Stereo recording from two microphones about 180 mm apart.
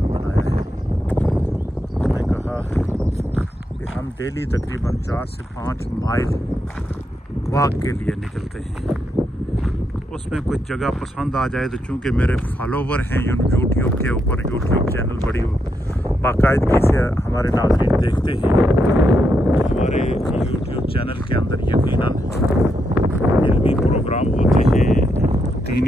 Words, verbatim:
बनाया है। उसने कहा कि हम डेली तकरीबन चार से पाँच माइल वॉक के लिए निकलते हैं। उसमें कुछ जगह पसंद आ जाए तो चूँकि मेरे फॉलोवर हैं यूट्यूब के ऊपर, यूट्यूब चैनल बड़ी बाकायदगी से हमारे नाज़रीन देखते हैं, तो हमारे यूट्यूब चैनल के अंदर यकीनन इल्मी प्रोग्राम होते हैं, दीनी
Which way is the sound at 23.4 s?
35° left (ahead or behind).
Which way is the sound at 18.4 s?
10° right (ahead or behind).